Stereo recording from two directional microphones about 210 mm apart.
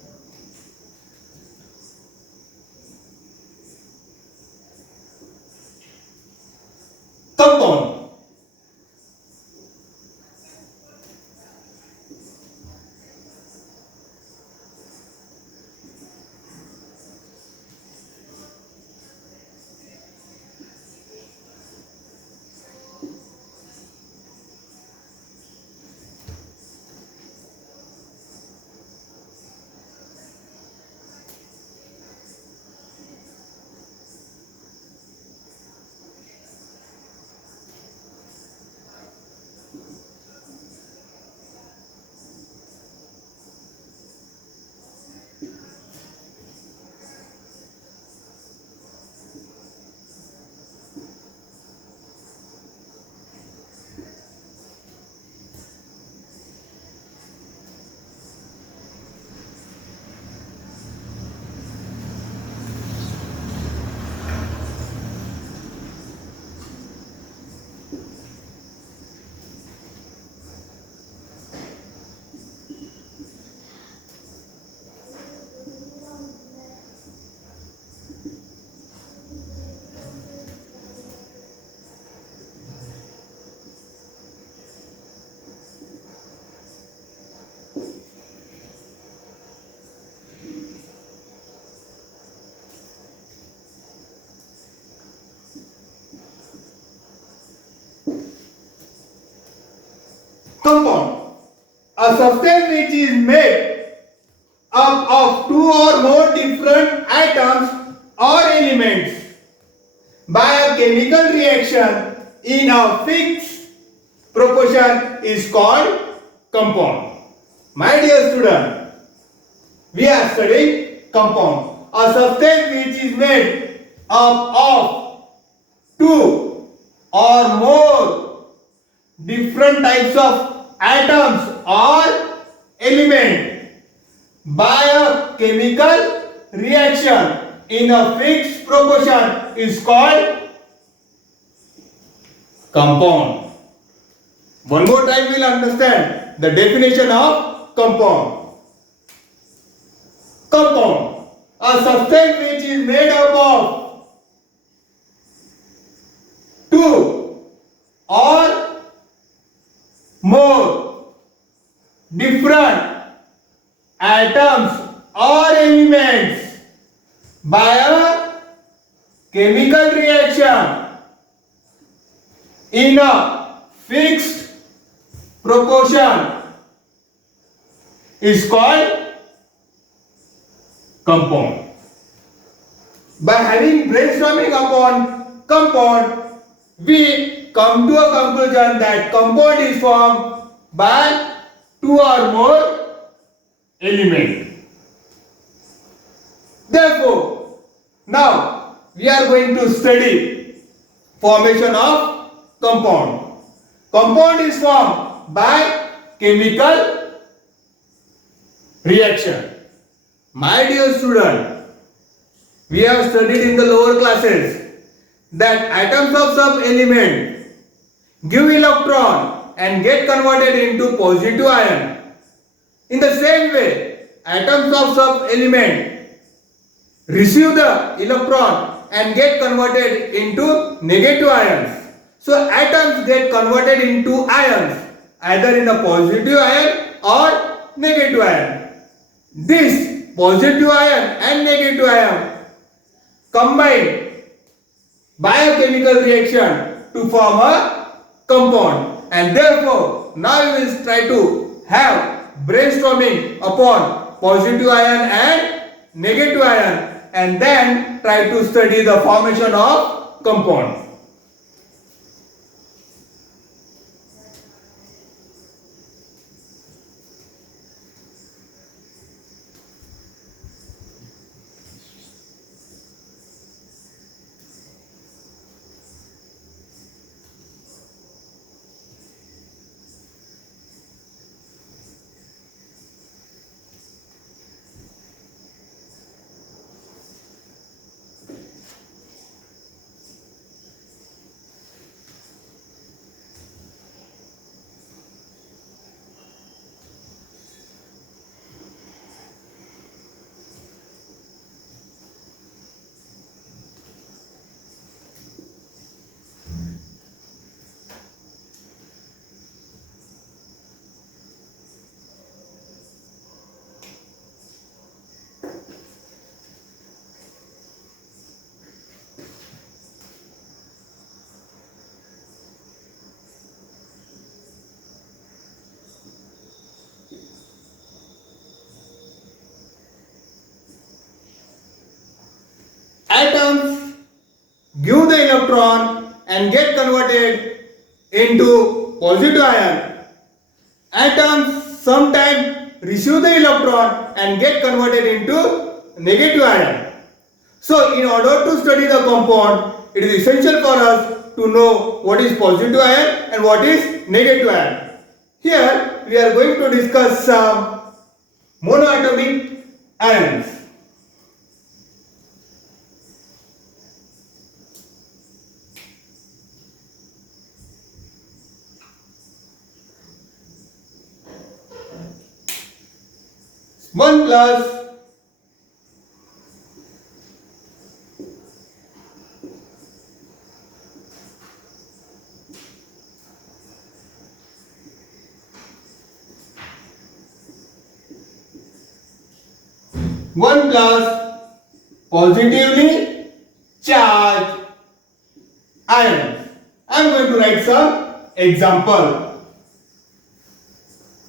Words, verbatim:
Tonton. Compound. A substance which is made up of two or more different atoms or elements by a chemical reaction in a fixed proportion is called compound. My dear student, we are studying compound. A substance which is made up of two or more different types of atoms or element by a chemical reaction in a fixed proportion is called compound. One more time we will understand the definition of compound. Compound, a substance which is made up of two or more different atoms or elements by a chemical reaction in a fixed proportion is called compound. By having brainstorming upon compound, we come to a conclusion that compound is formed by two or more elements. Therefore, now we are going to study formation of compound. Compound is formed by chemical reaction. My dear student, we have studied in the lower classes that atoms of some element give electron and get converted into positive ion. In the same way, atoms of some element receive the electron and get converted into negative ions. So atoms get converted into ions either in a positive ion or negative ion. This positive ion and negative ion combine biochemical reaction to form a compound, and therefore now we will try to have brainstorming upon positive ion and negative ion and then try to study the formation of compound. Atoms give the electron and get converted into positive ion. Atoms sometimes receive the electron and get converted into negative ion. So in order to study the compound, it is essential for us to know what is positive ion and what is negative ion. Here we are going to discuss some monoatomic ions. one plus one plus positively charged ions. I am going to write some example.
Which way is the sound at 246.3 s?
20° left (ahead or behind).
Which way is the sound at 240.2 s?
15° left (ahead or behind).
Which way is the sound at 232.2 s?
15° left (ahead or behind).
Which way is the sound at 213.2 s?
15° left (ahead or behind).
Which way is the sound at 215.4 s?
15° left (ahead or behind).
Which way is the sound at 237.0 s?
15° left (ahead or behind).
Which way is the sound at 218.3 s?
15° left (ahead or behind).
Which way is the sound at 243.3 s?
15° left (ahead or behind).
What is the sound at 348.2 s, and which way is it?
Speech, 15° left (ahead or behind).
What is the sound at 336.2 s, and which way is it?
A man's voice, 15° left (ahead or behind).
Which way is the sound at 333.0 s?
25° left (ahead or behind).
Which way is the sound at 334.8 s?
15° left (ahead or behind).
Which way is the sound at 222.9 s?
15° left (ahead or behind).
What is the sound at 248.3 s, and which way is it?
A man's voice, 15° left (ahead or behind).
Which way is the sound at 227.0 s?
15° left (ahead or behind).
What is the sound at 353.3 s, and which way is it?
Speech, 15° left (ahead or behind).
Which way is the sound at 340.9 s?
20° left (ahead or behind).